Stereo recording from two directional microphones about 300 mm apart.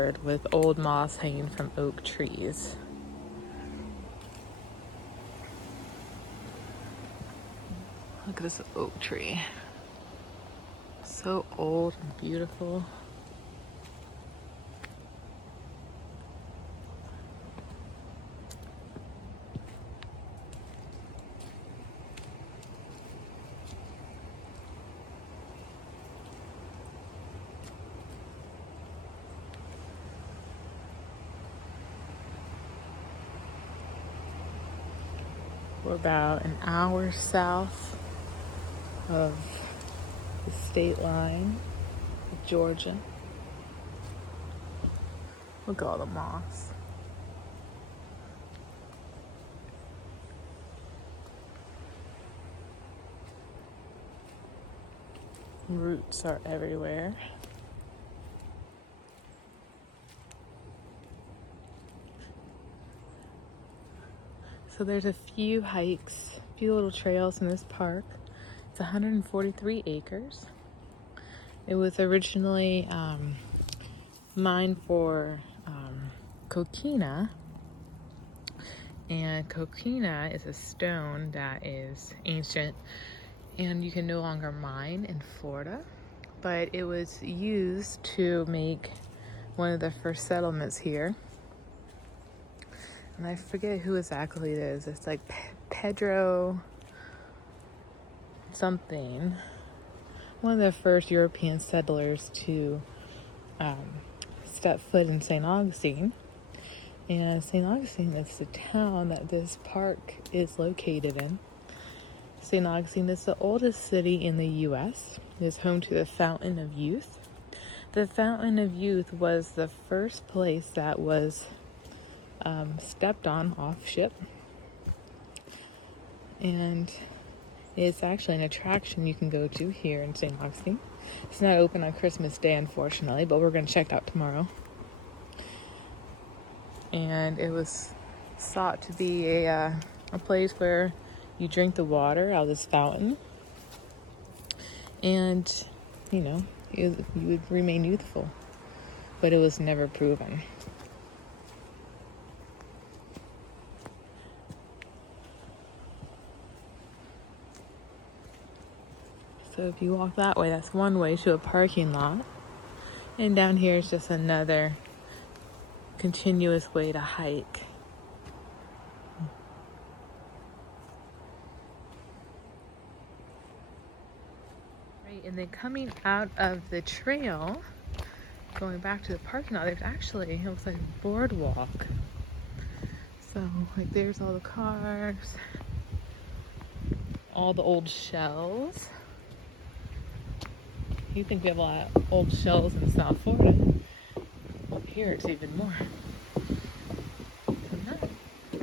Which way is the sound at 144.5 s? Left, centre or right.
Centre.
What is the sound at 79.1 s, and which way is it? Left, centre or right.
Speech, centre.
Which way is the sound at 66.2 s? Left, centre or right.
Left.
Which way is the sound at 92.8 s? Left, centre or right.
Centre.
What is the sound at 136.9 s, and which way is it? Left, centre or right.
Speech, centre.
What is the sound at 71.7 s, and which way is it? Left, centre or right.
Speech, left.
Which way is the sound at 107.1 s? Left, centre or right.
Left.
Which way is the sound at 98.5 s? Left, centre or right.
Centre.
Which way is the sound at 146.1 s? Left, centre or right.
Left.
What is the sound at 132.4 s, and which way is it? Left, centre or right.
Speech, left.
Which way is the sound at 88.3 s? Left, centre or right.
Centre.